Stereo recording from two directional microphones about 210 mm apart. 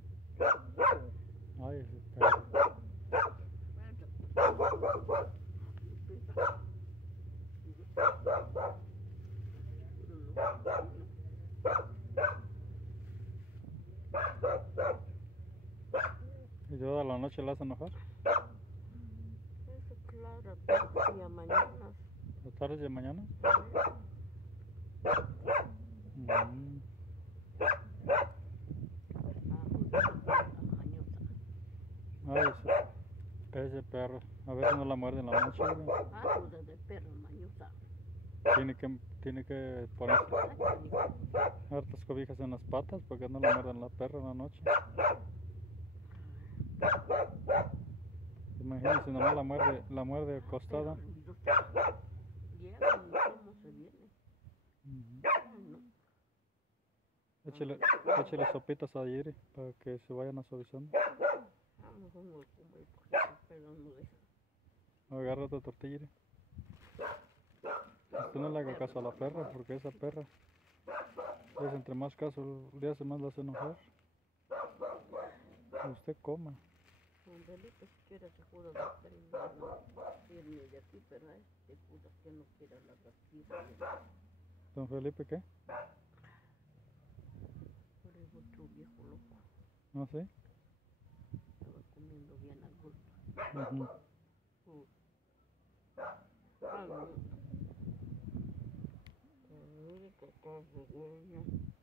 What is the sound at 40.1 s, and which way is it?
Dog, 40° right (ahead or behind).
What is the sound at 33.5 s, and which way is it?
Speech, 5° right (ahead or behind).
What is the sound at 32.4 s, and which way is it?
Dog, 45° right (ahead or behind).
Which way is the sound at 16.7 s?
5° right (ahead or behind).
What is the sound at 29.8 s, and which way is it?
Dog, 35° right (ahead or behind).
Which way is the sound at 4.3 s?
35° right (ahead or behind).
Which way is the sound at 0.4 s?
35° right (ahead or behind).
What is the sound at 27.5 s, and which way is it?
Dog, 35° right (ahead or behind).